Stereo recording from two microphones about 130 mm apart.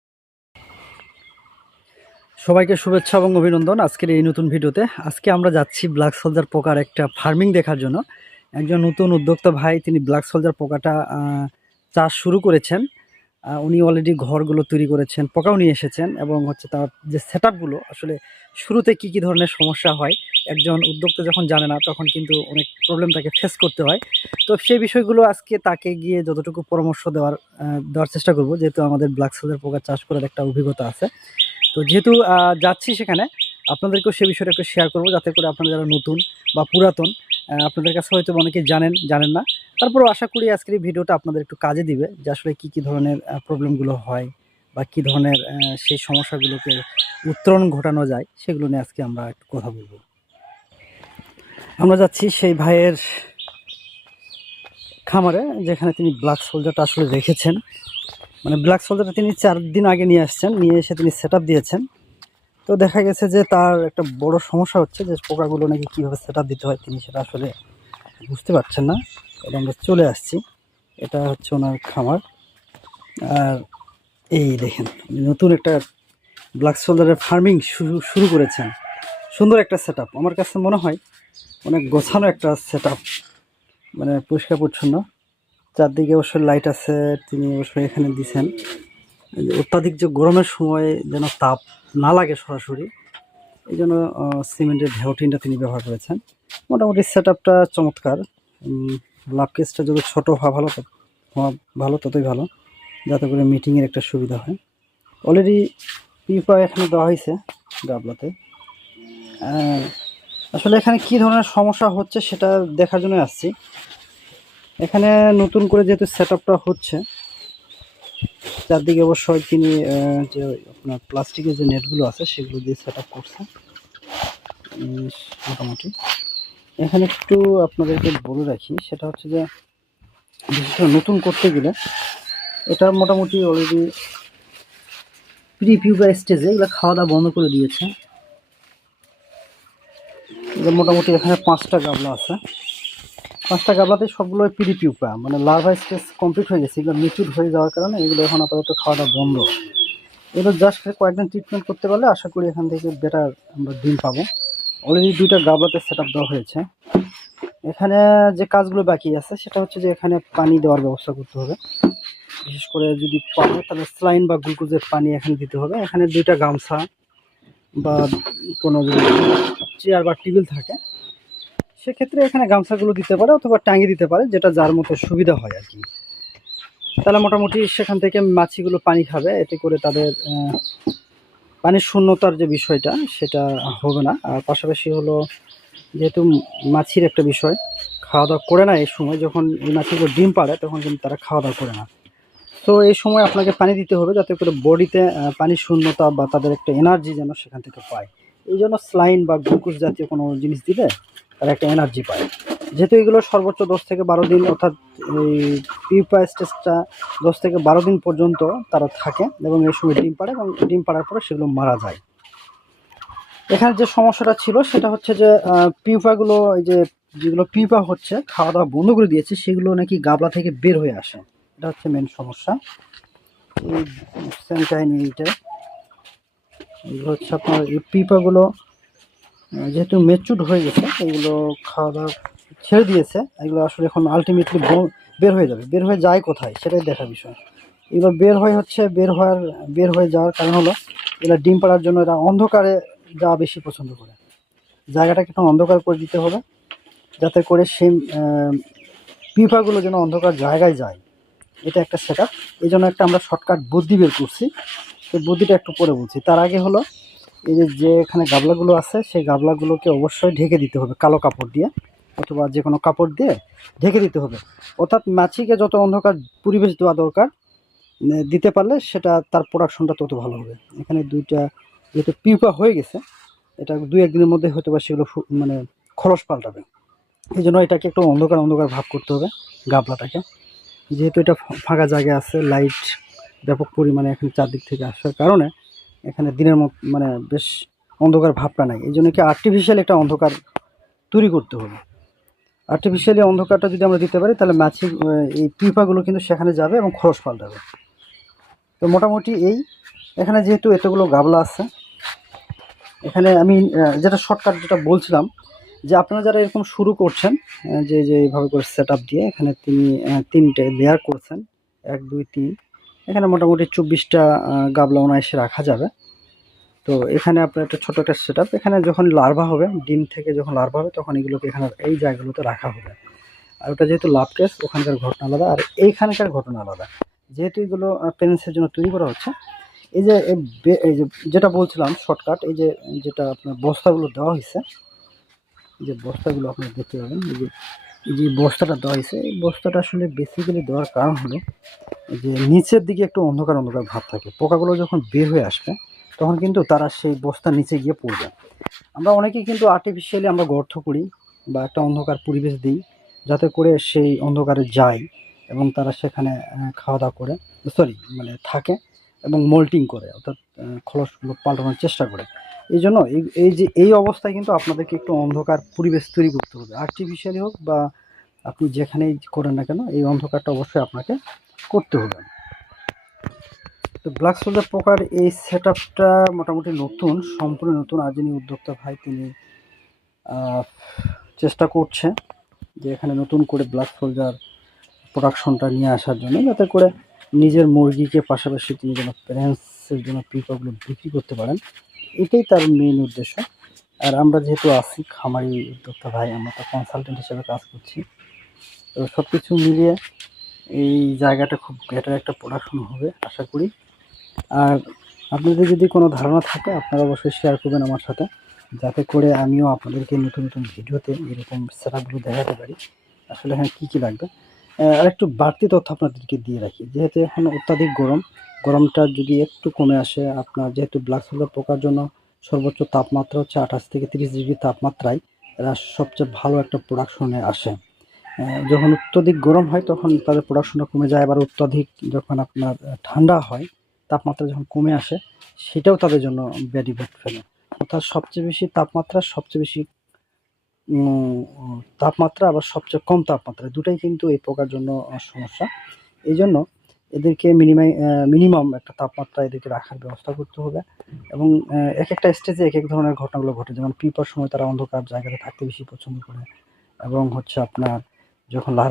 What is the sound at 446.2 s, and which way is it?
Speech, 30° left (ahead or behind).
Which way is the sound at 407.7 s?
25° left (ahead or behind).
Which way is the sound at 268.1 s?
55° left (ahead or behind).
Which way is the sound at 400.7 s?
10° left (ahead or behind).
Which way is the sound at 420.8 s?
40° left (ahead or behind).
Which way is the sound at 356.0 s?
40° left (ahead or behind).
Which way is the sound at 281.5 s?
15° left (ahead or behind).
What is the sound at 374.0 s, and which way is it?
Speech, 25° left (ahead or behind).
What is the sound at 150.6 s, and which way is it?
Speech, 25° left (ahead or behind).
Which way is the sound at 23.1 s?
15° left (ahead or behind).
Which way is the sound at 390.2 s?
20° left (ahead or behind).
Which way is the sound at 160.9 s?
30° left (ahead or behind).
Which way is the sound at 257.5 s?
25° left (ahead or behind).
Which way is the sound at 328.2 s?
35° left (ahead or behind).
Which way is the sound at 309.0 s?
40° left (ahead or behind).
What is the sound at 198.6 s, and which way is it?
Speech, 40° left (ahead or behind).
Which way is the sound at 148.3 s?
15° left (ahead or behind).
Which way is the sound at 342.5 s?
30° left (ahead or behind).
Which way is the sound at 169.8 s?
20° left (ahead or behind).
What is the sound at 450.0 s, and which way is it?
Speech, 15° left (ahead or behind).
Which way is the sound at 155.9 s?
20° left (ahead or behind).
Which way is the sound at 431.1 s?
15° left (ahead or behind).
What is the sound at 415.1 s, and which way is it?
Speech, 30° left (ahead or behind).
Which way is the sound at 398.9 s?
20° left (ahead or behind).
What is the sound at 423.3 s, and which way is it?
Speech, 40° left (ahead or behind).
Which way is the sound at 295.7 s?
20° left (ahead or behind).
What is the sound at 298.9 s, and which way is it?
Speech, 25° left (ahead or behind).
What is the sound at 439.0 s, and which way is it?
Speech, 35° left (ahead or behind).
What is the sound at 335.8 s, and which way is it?
Speech, 15° left (ahead or behind).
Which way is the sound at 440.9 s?
20° left (ahead or behind).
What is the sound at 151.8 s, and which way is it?
Speech, 15° left (ahead or behind).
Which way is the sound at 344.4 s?
25° left (ahead or behind).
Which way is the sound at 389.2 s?
30° left (ahead or behind).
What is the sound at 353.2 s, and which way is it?
Speech, 35° left (ahead or behind).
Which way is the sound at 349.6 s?
35° left (ahead or behind).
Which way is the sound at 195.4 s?
20° left (ahead or behind).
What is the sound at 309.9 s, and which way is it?
Speech, 25° left (ahead or behind).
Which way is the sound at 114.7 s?
20° left (ahead or behind).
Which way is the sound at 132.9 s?
20° left (ahead or behind).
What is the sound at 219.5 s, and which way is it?
Speech, 20° left (ahead or behind).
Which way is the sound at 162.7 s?
40° left (ahead or behind).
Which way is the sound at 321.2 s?
30° left (ahead or behind).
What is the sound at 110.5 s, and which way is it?
Speech, 20° left (ahead or behind).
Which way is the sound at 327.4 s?
30° left (ahead or behind).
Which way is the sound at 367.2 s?
40° left (ahead or behind).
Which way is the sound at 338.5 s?
20° left (ahead or behind).